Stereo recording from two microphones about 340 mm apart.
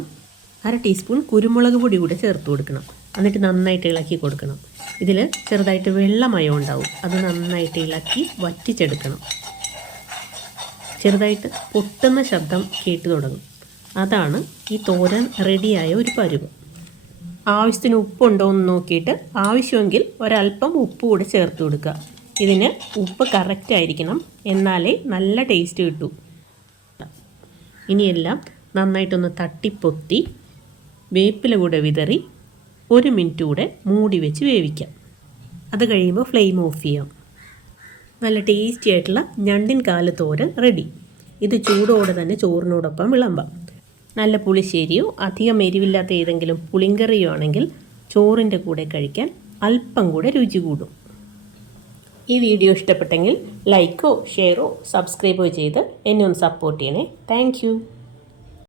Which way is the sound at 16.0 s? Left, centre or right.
Centre.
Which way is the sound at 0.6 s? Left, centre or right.
Centre.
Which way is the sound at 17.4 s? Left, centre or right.
Centre.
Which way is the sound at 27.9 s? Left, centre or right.
Centre.